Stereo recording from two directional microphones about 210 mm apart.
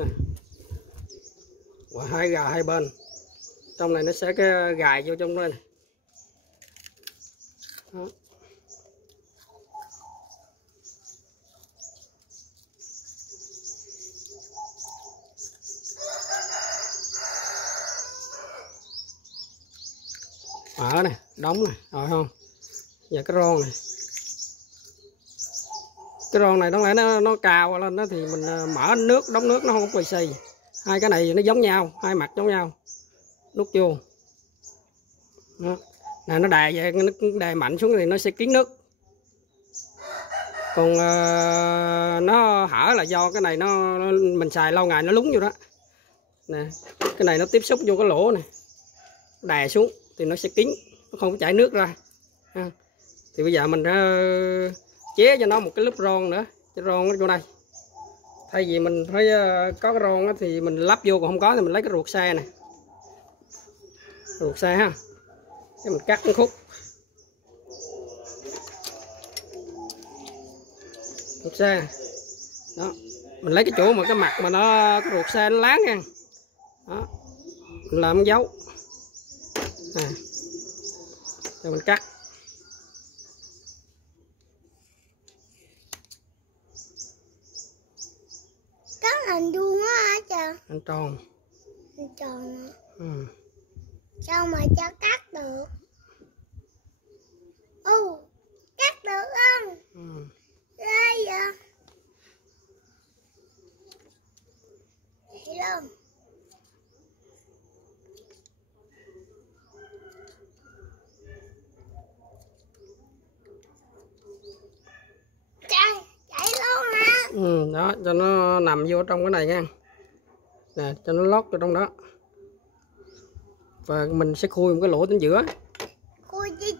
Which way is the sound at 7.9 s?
45° left (ahead or behind).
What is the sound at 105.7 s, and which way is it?
Bird, 45° right (ahead or behind).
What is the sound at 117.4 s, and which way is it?
Speech, 50° left (ahead or behind).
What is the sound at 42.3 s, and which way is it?
Speech, 45° left (ahead or behind).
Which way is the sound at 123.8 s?
50° left (ahead or behind).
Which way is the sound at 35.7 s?
45° left (ahead or behind).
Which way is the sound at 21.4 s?
45° left (ahead or behind).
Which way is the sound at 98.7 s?
40° right (ahead or behind).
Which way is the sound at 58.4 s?
50° left (ahead or behind).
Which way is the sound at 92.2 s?
45° right (ahead or behind).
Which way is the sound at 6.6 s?
30° right (ahead or behind).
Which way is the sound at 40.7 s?
40° left (ahead or behind).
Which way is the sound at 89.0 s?
45° right (ahead or behind).